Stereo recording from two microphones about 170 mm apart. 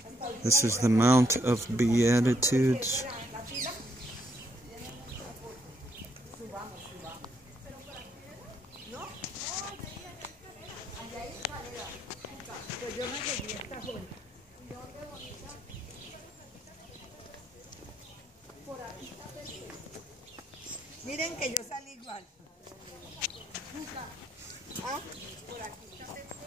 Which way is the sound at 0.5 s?
15° right (ahead or behind).